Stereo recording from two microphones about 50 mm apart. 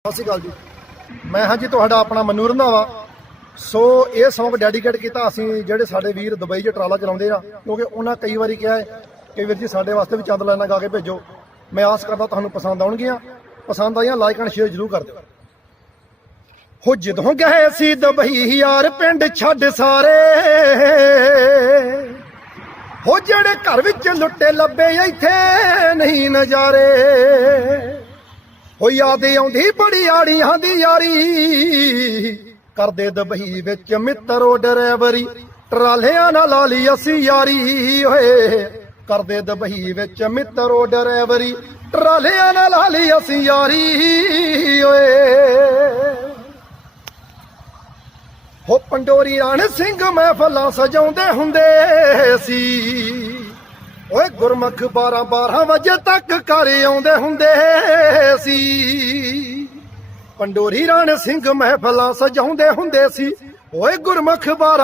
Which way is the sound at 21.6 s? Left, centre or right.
Left.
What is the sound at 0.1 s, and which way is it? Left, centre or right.
A man's voice, left.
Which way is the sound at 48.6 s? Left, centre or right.
Left.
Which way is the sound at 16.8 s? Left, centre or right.
Left.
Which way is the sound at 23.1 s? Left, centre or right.
Left.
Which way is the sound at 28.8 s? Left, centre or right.
Left.